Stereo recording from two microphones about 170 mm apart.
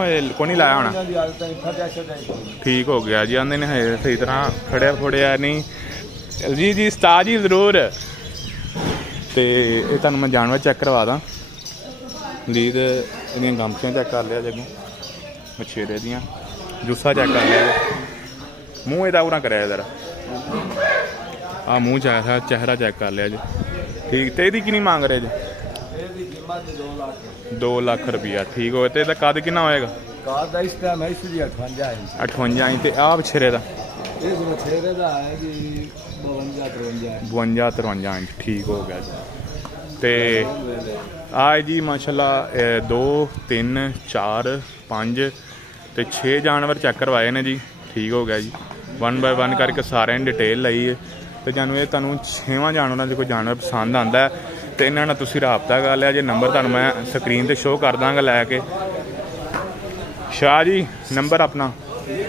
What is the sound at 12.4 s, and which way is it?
Speech, 35° left (ahead or behind).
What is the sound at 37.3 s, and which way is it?
Speech, 15° left (ahead or behind).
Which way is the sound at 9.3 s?
25° left (ahead or behind).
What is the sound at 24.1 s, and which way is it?
Speech, 15° left (ahead or behind).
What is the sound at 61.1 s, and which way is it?
A man's voice, 15° left (ahead or behind).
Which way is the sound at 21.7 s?
90° left.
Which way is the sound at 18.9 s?
15° left (ahead or behind).